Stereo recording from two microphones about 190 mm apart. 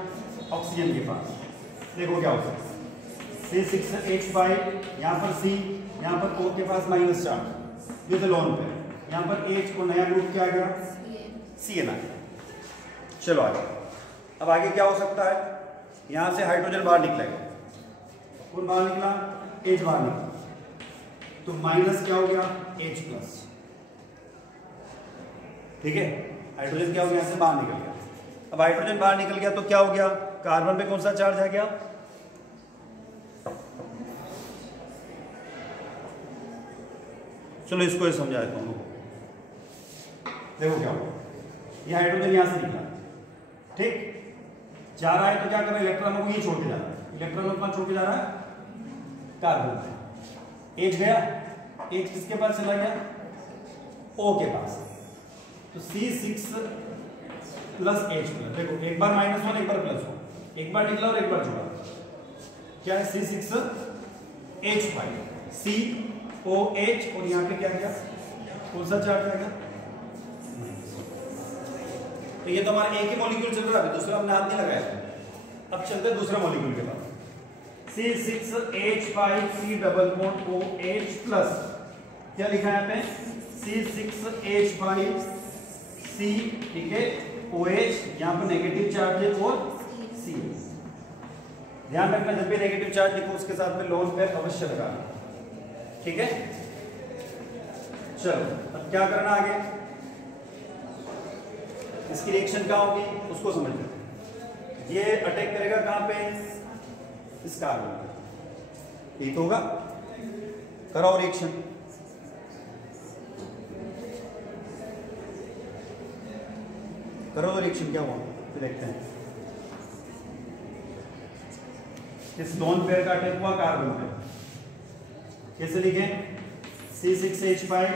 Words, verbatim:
Oxygen के पास देखो क्या होता है, सी सिक्स एच फाइव, यहाँ पर सी, यहाँ पर O के पास माइनस चार्ज, ये तो लोन पे, यहाँ पर H को नया ग्रुप क्या आ गया, सी एन आ गया। चलो आगे, अब आगे क्या हो सकता है, यहाँ से हाइड्रोजन बाहर निकलेगा, कौन बाहर निकला, H बाहर निकला, तो माइनस क्या हो गया, H प्लस, ठीक है, हाइड्रोजन क्या हो गया, यहाँ से बाहर निकल गया। अब हाइड्रोजन बाहर निकल गया तो क्या हो गया, कार्बन पे कौन सा चार्ज आ गया, चलो इसको समझा देता हूं, देखो क्या होगा, ये हाइड्रोजन यहां से निकला, ठीक, जा रहा है तो क्या कर रहा है, इलेक्ट्रॉनों को ये छोड़ के जा रहा है, इलेक्ट्रॉनों को छोड़ के जा रहा है कार्बन पे, H गया, H किसके पास चला गया, O के पास, तो C six plus H plus, देखो एक बार माइनस वन एक बार प्लस वन, एक बार निकला और एक बार जुड़ा, क्या है, सी सिक्स एच फाइव, सी ओ एच, और यहाँ पे क्या गया, कौन सा चार्ज आ गया, तो ये तो हमारा एक ही मॉलिक्यूल चल रहा है, दूसरा हमने हाथ नहीं लगाया। अब चलते हैं दूसरा मॉलिक्यूल के पास, C six H five C double bond O H plus, क्या लिखा है यहाँ पे, C six H five C, ठीक है, ओ एच, यहाँ पर नेगेटिव चार्ज है और सी, ध्यान रखना जब भी नेगेटिव चार्ज लिखो उसके साथ में लोन पेयर अवश्य लगाना, ठीक है। चलो अब क्या करना आगे, इसकी रिएक्शन क्या होगी उसको समझ लो, ये अटैक करेगा कहां पे, इस कार्बन पे, ठीक होगा, कराओ रिएक्शन, करो रिएक्शन, क्या हुआ फिर देखते हैं, इस लोन पेयर का अटैक हुआ कार्बन पे, कैसे लिखें, सी सिक्स एच फाइव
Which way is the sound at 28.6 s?
5° right (ahead or behind).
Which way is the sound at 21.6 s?
25° right (ahead or behind).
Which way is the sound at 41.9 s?
20° right (ahead or behind).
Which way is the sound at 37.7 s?
Centre (ahead or behind).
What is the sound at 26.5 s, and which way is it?
A man's voice, 25° right (ahead or behind).